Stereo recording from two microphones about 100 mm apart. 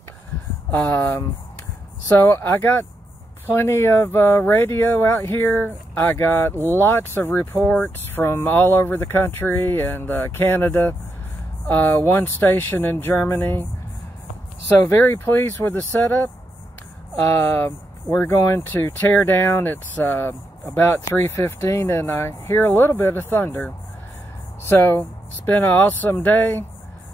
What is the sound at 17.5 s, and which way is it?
Speech, 25° left (ahead or behind).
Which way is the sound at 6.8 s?
20° left (ahead or behind).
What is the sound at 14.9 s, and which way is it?
Speech, 20° left (ahead or behind).